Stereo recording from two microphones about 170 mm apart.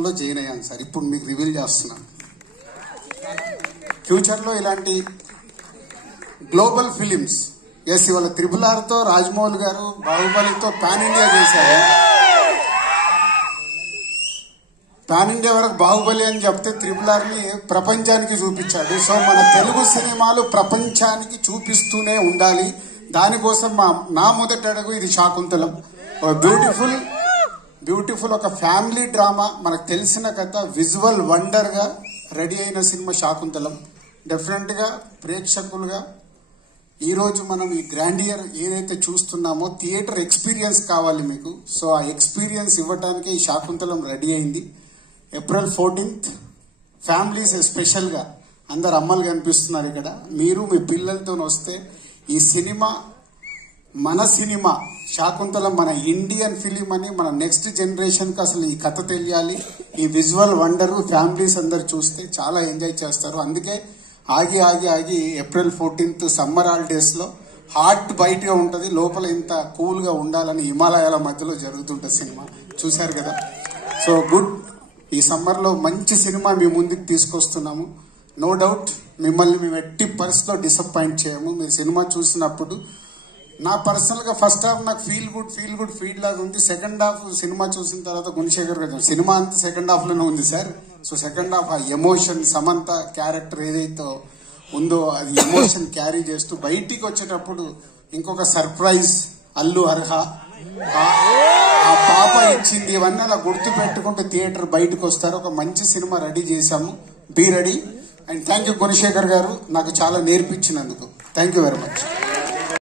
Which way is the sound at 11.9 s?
50° left (ahead or behind).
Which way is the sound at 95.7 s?
25° right (ahead or behind).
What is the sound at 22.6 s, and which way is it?
A man's voice, 30° right (ahead or behind).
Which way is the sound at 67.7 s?
30° right (ahead or behind).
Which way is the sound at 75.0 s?
30° right (ahead or behind).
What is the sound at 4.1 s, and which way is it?
A man's voice, 30° right (ahead or behind).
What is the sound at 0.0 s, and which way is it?
A man's voice, 30° right (ahead or behind).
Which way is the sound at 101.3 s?
70° right (ahead or behind).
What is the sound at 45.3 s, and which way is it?
A man's voice, 30° right (ahead or behind).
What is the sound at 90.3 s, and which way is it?
A man's voice, 30° right (ahead or behind).